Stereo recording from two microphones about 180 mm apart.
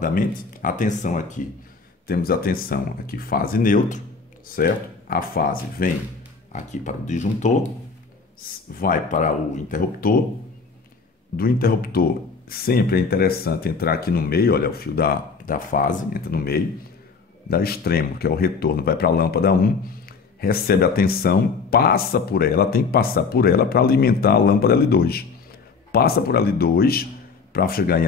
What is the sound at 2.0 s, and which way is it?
Speech, 55° left (ahead or behind).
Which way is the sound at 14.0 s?
60° left (ahead or behind).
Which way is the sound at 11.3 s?
55° left (ahead or behind).